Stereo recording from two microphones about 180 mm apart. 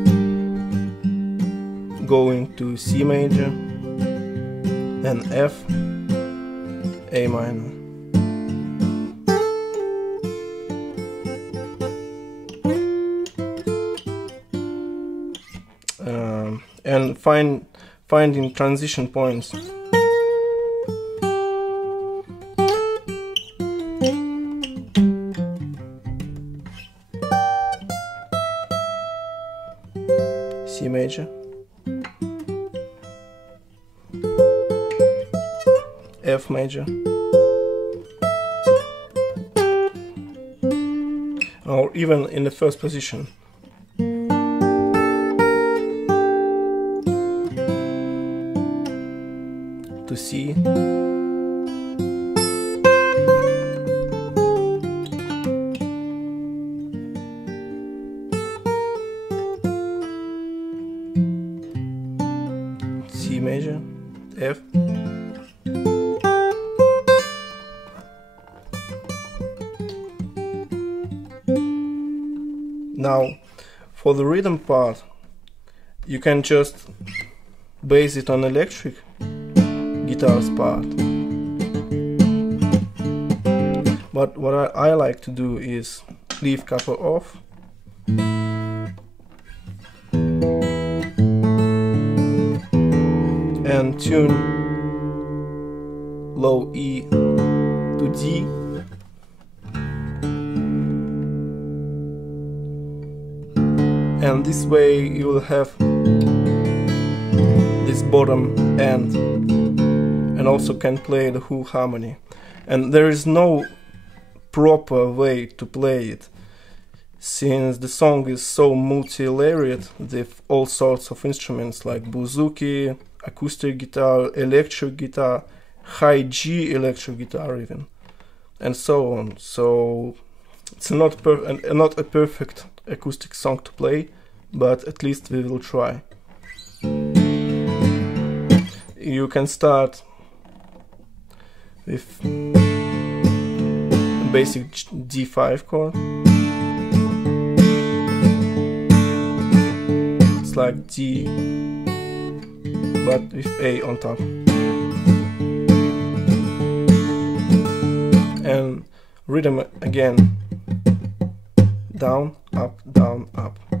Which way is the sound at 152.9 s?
Centre (ahead or behind).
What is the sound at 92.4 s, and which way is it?
Guitar, centre (ahead or behind).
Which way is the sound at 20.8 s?
Centre (ahead or behind).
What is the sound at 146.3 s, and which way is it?
Music, 20° left (ahead or behind).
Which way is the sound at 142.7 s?
20° left (ahead or behind).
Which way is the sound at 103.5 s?
Centre (ahead or behind).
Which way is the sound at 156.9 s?
20° left (ahead or behind).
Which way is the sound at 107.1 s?
Centre (ahead or behind).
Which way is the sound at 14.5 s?
Centre (ahead or behind).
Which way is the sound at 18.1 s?
Centre (ahead or behind).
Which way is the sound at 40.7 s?
20° left (ahead or behind).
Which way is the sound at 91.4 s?
20° left (ahead or behind).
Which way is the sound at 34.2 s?
20° left (ahead or behind).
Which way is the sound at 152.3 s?
Centre (ahead or behind).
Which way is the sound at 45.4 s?
20° left (ahead or behind).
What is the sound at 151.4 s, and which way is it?
Music, 20° left (ahead or behind).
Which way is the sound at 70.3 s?
Centre (ahead or behind).